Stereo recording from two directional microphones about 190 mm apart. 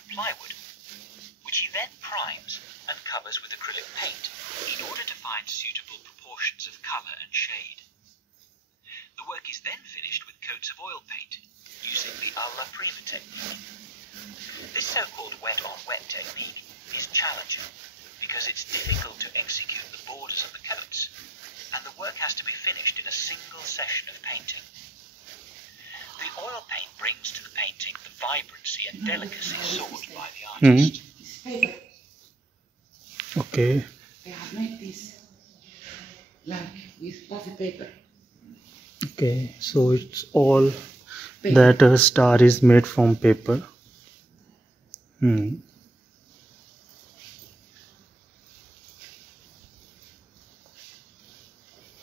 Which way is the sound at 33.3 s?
Centre (ahead or behind).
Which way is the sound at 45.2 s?
5° left (ahead or behind).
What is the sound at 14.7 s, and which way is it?
Speech, 20° left (ahead or behind).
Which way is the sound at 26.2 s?
10° left (ahead or behind).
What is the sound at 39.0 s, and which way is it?
Speech, 20° left (ahead or behind).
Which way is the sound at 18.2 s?
20° left (ahead or behind).